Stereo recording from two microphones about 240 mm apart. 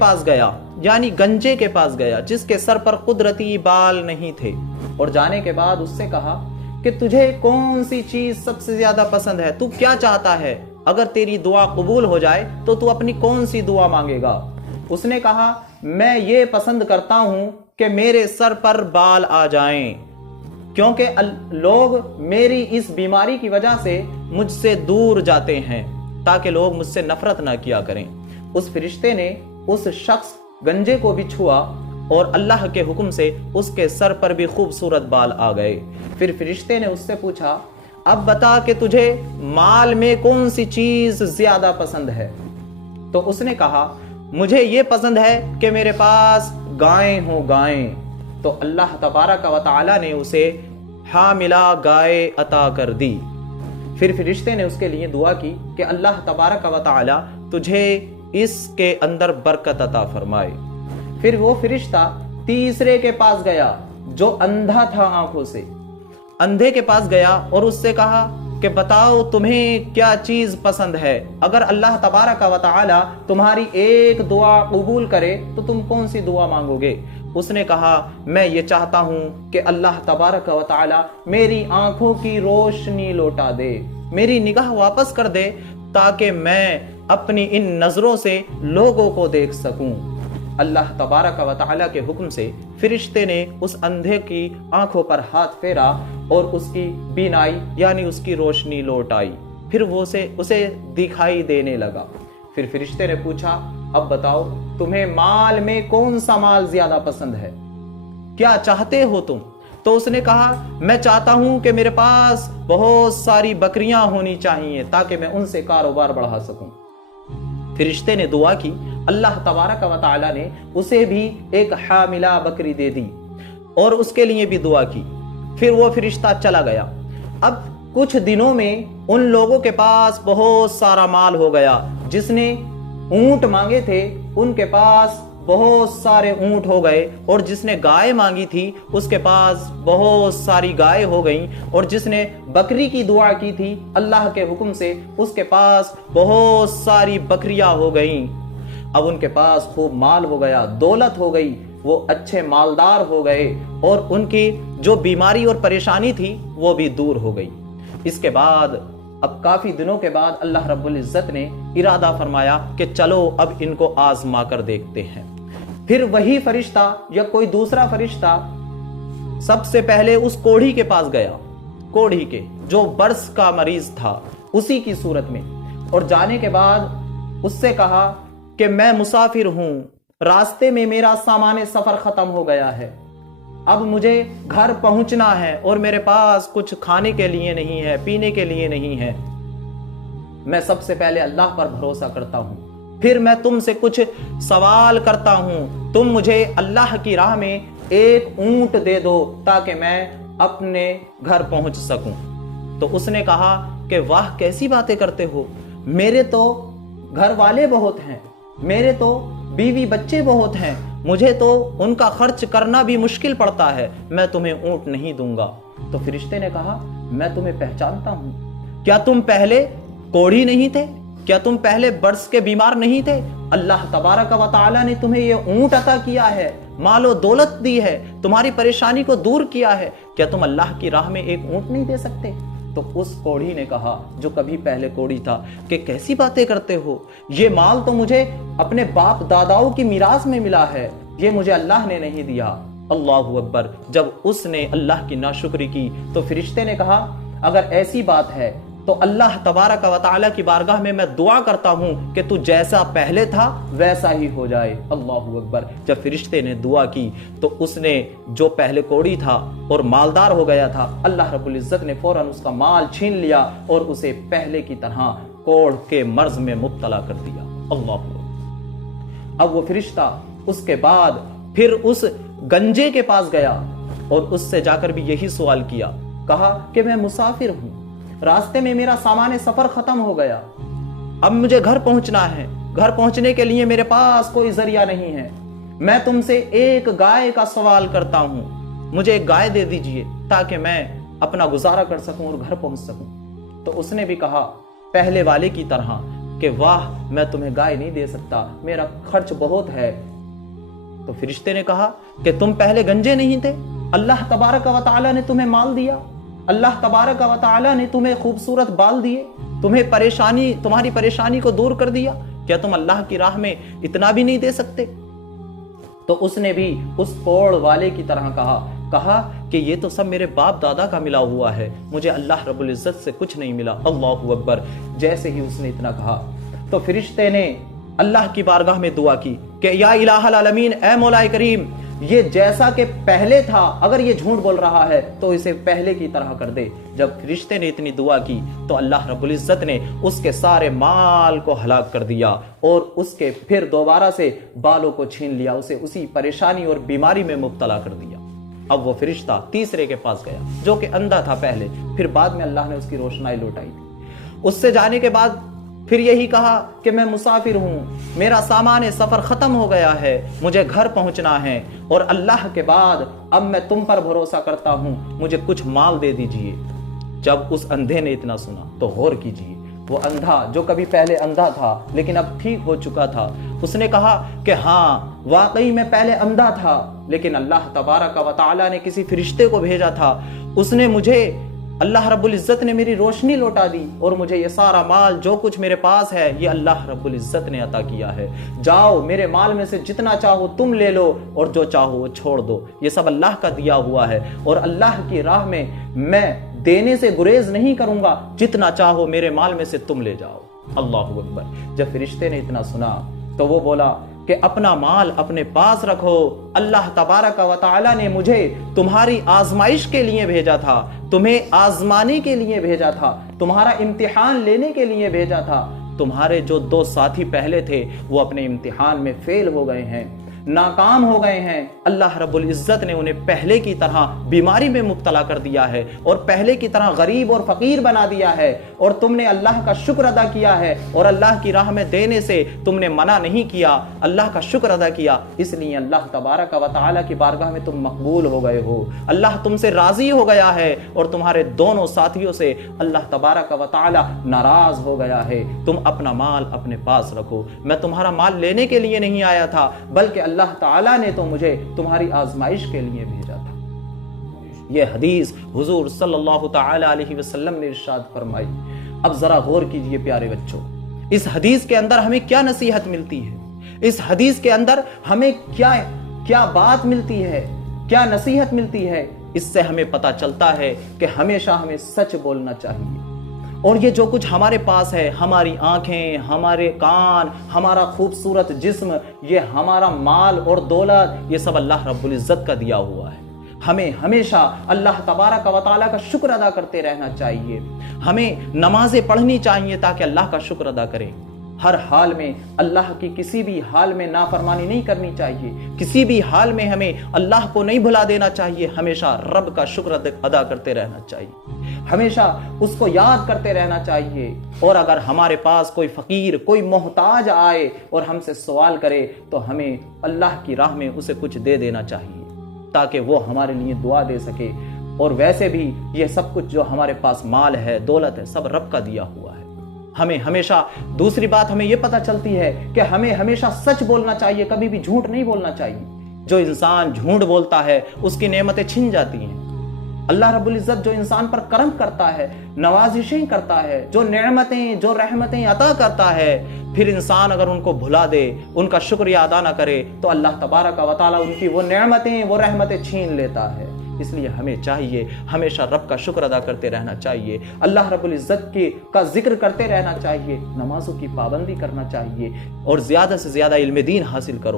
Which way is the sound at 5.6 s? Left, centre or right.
Left.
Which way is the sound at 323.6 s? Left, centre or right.
Left.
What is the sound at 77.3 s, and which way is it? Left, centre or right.
Speech, left.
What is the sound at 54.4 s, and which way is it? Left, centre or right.
A man's voice, left.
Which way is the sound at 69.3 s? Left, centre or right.
Left.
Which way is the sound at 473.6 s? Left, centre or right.
Left.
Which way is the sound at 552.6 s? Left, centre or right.
Left.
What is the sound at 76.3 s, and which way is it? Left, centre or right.
Speech, left.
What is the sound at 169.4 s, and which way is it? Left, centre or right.
A man's voice, left.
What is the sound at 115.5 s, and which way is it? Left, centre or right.
Speech, left.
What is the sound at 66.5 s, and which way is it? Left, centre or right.
A man's voice, left.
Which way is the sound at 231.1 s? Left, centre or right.
Left.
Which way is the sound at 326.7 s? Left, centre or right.
Left.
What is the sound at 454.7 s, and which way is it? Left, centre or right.
Speech, left.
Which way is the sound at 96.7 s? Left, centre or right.
Left.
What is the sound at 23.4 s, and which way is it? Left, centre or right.
Speech, left.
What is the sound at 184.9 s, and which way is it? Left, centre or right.
Speech, left.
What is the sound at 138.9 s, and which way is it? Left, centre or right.
Speech, left.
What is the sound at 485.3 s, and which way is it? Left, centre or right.
Speech, left.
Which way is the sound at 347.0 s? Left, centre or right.
Left.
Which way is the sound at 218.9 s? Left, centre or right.
Left.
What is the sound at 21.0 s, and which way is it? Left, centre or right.
Speech, left.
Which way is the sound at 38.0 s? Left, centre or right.
Left.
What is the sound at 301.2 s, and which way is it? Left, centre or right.
Speech, left.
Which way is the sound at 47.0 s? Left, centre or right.
Left.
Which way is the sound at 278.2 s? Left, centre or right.
Left.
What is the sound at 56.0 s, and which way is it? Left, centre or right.
A man's voice, left.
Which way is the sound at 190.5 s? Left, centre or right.
Left.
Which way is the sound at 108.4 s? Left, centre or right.
Left.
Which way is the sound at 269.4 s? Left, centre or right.
Left.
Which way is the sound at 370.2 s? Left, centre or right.
Left.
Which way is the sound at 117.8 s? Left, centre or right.
Left.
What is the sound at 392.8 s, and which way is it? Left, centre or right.
A man's voice, left.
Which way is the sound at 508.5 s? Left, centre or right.
Left.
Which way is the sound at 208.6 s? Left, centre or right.
Left.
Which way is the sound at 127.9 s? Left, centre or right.
Left.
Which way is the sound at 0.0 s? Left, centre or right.
Left.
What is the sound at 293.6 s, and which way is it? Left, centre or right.
Speech, left.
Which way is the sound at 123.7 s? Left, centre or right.
Left.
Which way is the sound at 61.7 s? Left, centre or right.
Left.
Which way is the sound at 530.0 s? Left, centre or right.
Left.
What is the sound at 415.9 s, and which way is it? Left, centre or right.
A man's voice, left.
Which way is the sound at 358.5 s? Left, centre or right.
Left.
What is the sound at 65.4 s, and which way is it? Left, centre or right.
Speech, left.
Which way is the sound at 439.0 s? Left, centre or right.
Left.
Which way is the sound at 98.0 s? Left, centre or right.
Left.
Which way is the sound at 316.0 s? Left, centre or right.
Left.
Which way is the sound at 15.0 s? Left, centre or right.
Left.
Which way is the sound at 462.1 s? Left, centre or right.
Left.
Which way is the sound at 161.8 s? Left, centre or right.
Left.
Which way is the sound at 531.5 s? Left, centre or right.
Left.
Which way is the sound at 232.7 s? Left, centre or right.
Left.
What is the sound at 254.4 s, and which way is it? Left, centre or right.
A man's voice, left.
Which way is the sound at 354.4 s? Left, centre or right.
Left.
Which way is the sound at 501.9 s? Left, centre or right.
Left.